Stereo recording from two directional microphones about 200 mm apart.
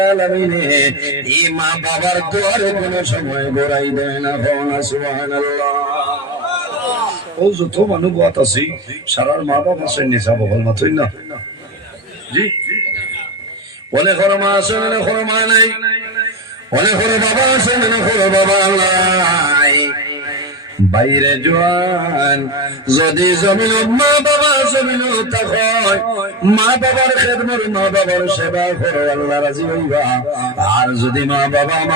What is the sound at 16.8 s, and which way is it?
A man's voice, 20° right (ahead or behind).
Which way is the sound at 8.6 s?
20° right (ahead or behind).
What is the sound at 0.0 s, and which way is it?
Speech, 20° right (ahead or behind).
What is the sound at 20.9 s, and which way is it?
A man's voice, 20° right (ahead or behind).